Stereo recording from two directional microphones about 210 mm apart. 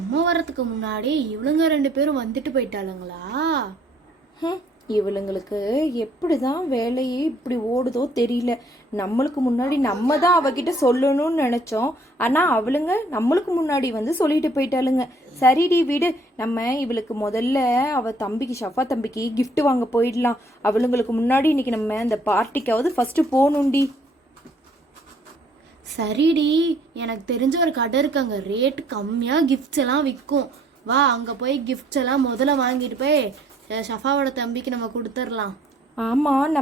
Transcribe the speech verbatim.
அம்மா வரத்துக்கு முன்னாடி இவளுங்க ரெண்டு பேரும் வந்துட்டு போயிட்டாளுங்களா? இவளுங்களுக்கு எப்படிதான் வேலையே இப்படி ஓடுதோ தெரியல. நம்மளுக்கு முன்னாடி நம்ம தான் அவகிட்ட சொல்லணும்னு நினைச்சோம், ஆனா அவளுங்க நம்மளுக்கு முன்னாடி வந்து சொல்லிட்டு போயிட்டாளுங்க. சரிடி வீடு, நம்ம இவளுக்கு முதல்ல அவ தம்பிக்கு ஷஃபா தம்பிக்கு கிஃப்ட் வாங்க போயிடலாம். அவளுங்களுக்கு முன்னாடி இன்னைக்கு நம்ம அந்த பார்ட்டிக்காவது ஃபர்ஸ்ட் போகணும்டி. சரிடி, எனக்கு தெரிஞ்ச ஒரு கடை இருக்காங்க, ரேட் கம்மியா கிஃப்ட்ஸ் எல்லாம் விற்கும். வா அங்க போய் கிஃப்ட்ஸ் எல்லாம் முதல்ல வாங்கிட்டு போய் ஷஃபாவோட தம்பிக்கு நம்ம கொடுத்துடலாம். ஆமா.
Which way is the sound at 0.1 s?
55° right (ahead or behind).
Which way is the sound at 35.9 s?
Centre (ahead or behind).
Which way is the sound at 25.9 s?
55° right (ahead or behind).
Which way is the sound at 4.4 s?
20° left (ahead or behind).